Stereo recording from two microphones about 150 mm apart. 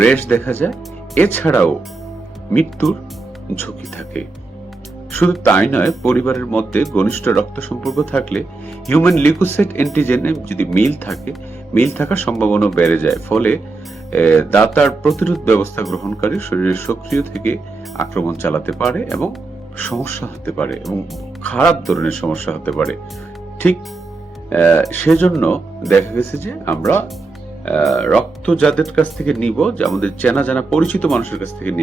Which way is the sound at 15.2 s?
10° left (ahead or behind).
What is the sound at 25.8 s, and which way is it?
Speech, centre (ahead or behind).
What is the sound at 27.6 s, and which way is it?
Speech, 5° left (ahead or behind).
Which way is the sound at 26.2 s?
15° left (ahead or behind).